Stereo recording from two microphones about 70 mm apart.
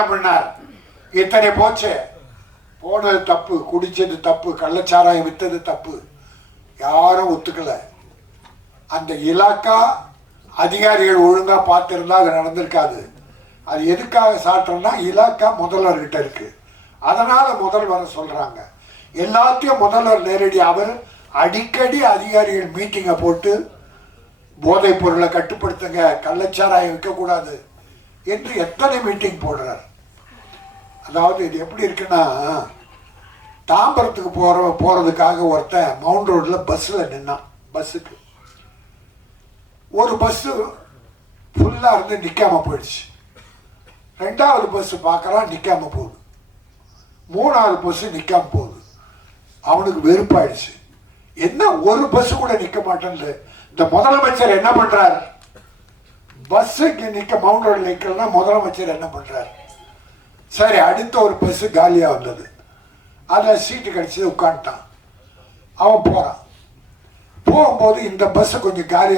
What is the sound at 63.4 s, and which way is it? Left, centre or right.
A man's voice, left.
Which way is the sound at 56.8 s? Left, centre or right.
Left.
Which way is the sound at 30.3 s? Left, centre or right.
Left.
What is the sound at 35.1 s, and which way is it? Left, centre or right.
Speech, left.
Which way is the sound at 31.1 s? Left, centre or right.
Left.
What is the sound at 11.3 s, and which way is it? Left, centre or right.
Speech, left.